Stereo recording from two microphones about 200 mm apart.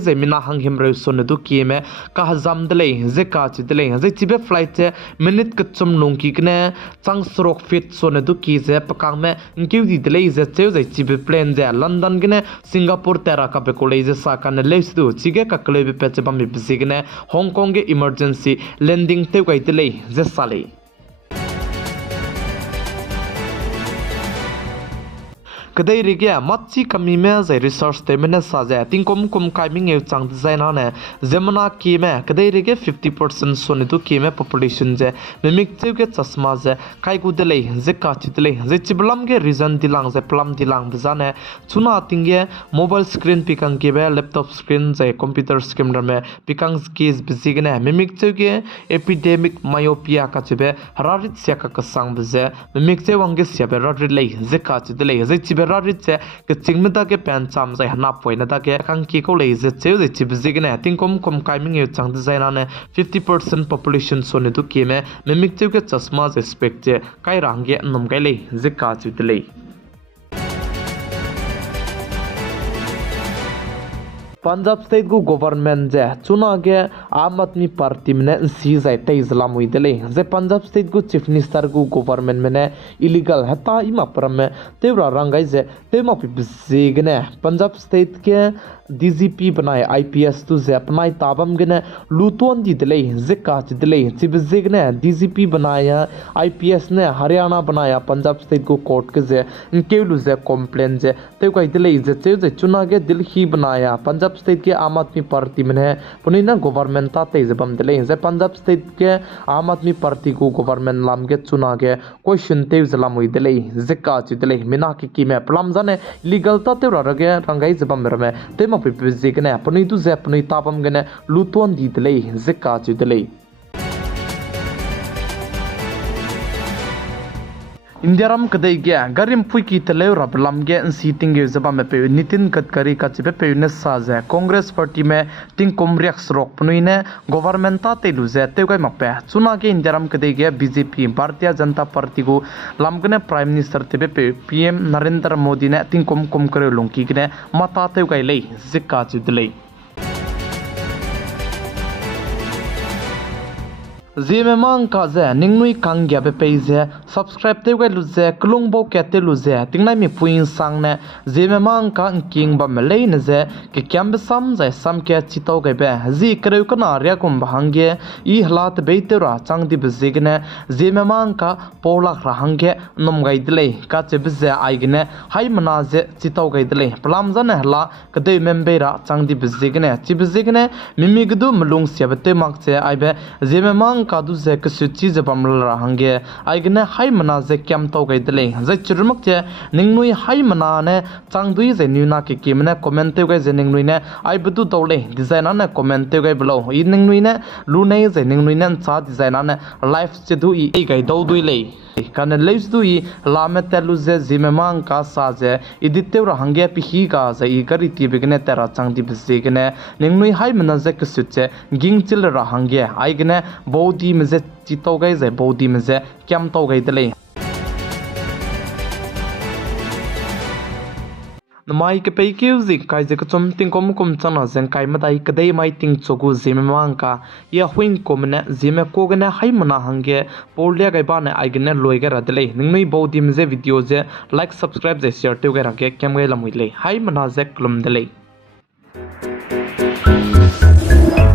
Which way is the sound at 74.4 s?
35° right (ahead or behind).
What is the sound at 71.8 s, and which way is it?
Music, centre (ahead or behind).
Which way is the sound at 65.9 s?
40° right (ahead or behind).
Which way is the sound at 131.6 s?
15° right (ahead or behind).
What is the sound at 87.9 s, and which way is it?
Speech, 40° right (ahead or behind).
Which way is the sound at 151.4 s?
Centre (ahead or behind).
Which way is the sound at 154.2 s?
25° right (ahead or behind).